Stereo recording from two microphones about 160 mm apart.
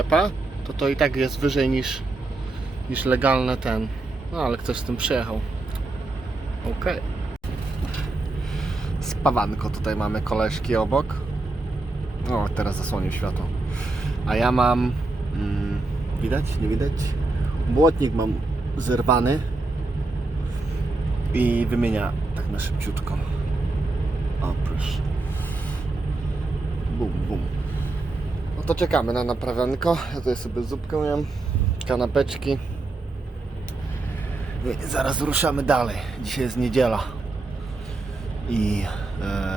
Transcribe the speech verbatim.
to to i tak jest wyżej niż, niż legalne ten. No ale ktoś z tym przyjechał. Ok. Spawanko, tutaj mamy koleżki obok. O, teraz zasłonię światło. A ja mam... Mm, widać? Nie widać? Błotnik mam zerwany i wymienia tak na szybciutko. O, proszę. Bum, bum. No to czekamy na naprawianko. Ja tutaj sobie zupkę jem, kanapeczki. I zaraz ruszamy dalej. Dzisiaj jest niedziela. I... E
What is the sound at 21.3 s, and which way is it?
Speech, 10° right (ahead or behind).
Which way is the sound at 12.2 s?
5° left (ahead or behind).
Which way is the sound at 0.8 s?
Centre (ahead or behind).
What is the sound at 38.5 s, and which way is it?
Speech, 5° left (ahead or behind).